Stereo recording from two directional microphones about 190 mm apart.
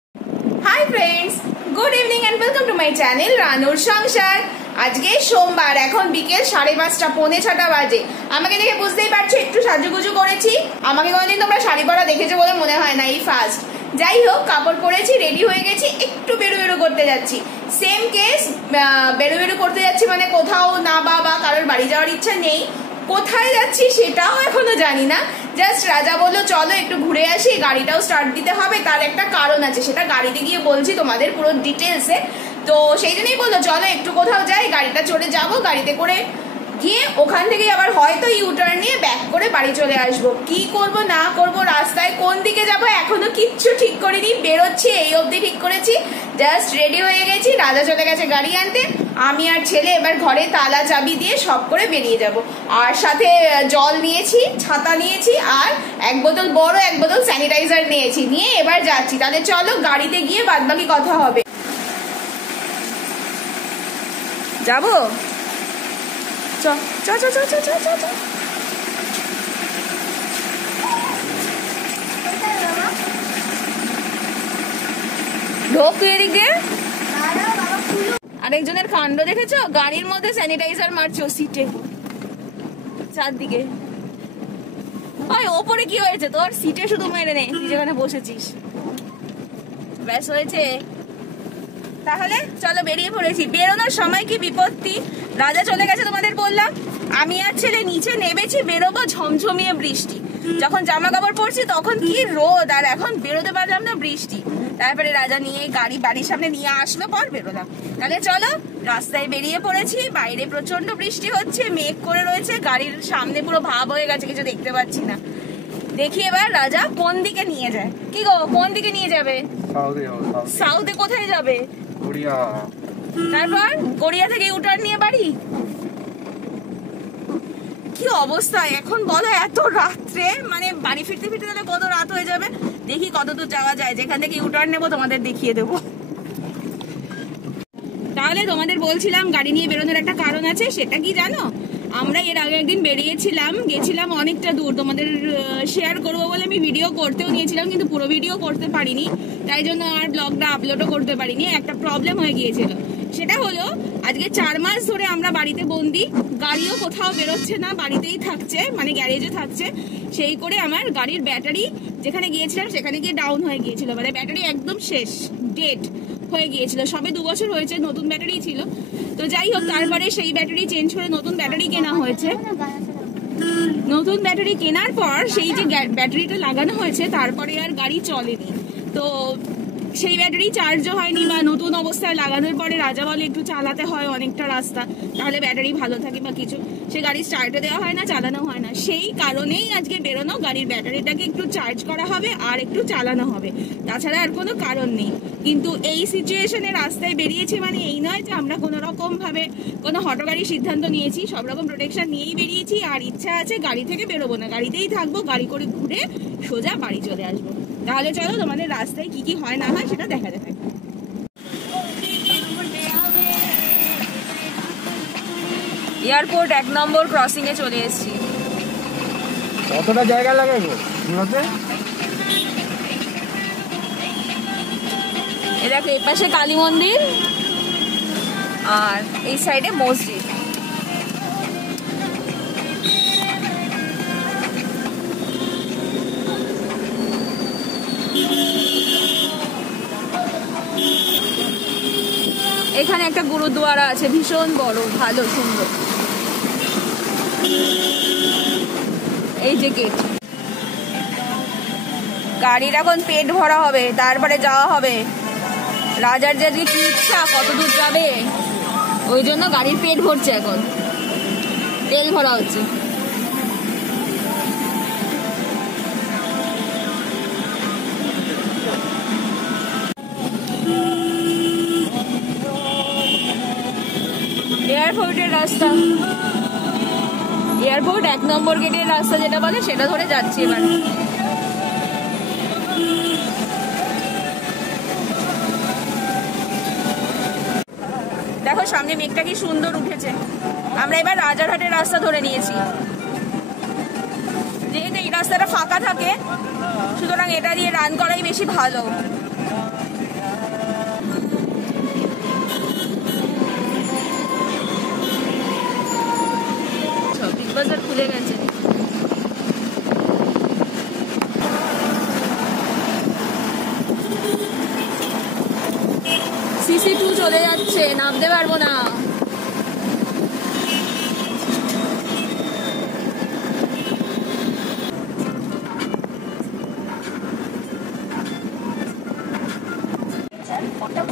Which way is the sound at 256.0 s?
10° left (ahead or behind).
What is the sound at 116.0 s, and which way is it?
Speech, 5° left (ahead or behind).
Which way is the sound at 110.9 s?
10° left (ahead or behind).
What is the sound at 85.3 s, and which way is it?
A woman's voice, 30° left (ahead or behind).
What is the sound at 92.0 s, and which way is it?
Speech, 10° left (ahead or behind).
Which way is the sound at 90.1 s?
25° left (ahead or behind).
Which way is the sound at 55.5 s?
5° left (ahead or behind).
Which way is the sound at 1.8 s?
5° left (ahead or behind).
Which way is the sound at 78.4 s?
30° left (ahead or behind).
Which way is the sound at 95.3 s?
5° left (ahead or behind).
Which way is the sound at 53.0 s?
5° left (ahead or behind).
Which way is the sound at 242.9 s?
5° left (ahead or behind).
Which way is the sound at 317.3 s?
15° left (ahead or behind).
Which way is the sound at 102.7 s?
10° left (ahead or behind).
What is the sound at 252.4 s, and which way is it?
A woman's voice, 10° left (ahead or behind).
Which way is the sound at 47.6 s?
5° left (ahead or behind).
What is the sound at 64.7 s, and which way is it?
Speech, 15° left (ahead or behind).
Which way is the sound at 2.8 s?
5° left (ahead or behind).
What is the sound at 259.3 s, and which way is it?
A woman's voice, 20° left (ahead or behind).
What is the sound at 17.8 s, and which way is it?
A woman's voice, 10° left (ahead or behind).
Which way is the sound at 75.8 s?
10° left (ahead or behind).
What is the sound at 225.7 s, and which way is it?
Speech, 20° left (ahead or behind).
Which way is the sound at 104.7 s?
10° left (ahead or behind).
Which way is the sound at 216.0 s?
5° left (ahead or behind).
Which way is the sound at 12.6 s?
10° left (ahead or behind).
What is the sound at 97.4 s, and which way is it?
Speech, 10° left (ahead or behind).